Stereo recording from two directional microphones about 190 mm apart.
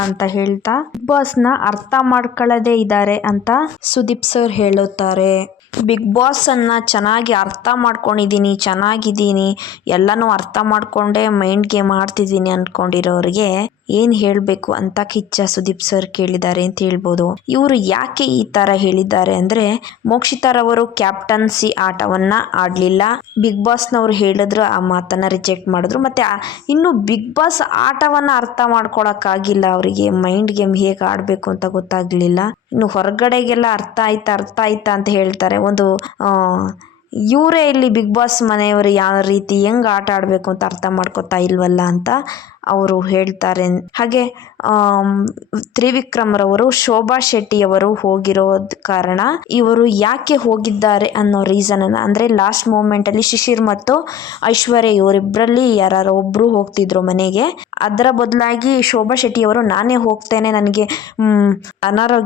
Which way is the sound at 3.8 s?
30° left (ahead or behind).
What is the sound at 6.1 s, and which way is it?
Speech, 20° left (ahead or behind).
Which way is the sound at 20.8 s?
20° left (ahead or behind).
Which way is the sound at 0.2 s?
15° left (ahead or behind).